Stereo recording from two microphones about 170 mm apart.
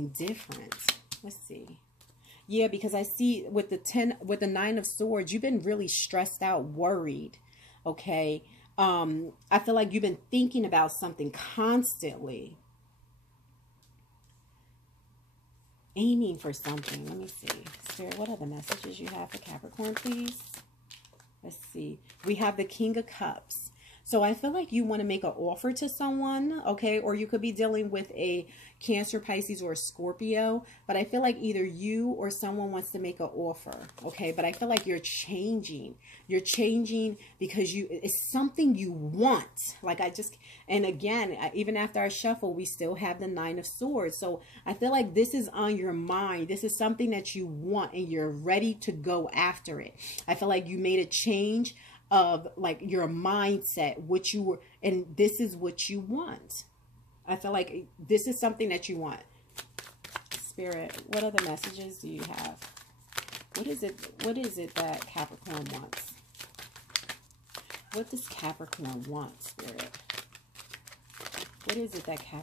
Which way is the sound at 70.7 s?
Centre (ahead or behind).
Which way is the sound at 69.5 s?
Centre (ahead or behind).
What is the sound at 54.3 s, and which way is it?
Speech, 50° left (ahead or behind).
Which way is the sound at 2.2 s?
40° left (ahead or behind).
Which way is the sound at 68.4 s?
35° left (ahead or behind).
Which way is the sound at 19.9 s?
5° left (ahead or behind).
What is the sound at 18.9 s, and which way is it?
Speech, 35° left (ahead or behind).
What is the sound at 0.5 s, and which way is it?
Speech, 5° left (ahead or behind).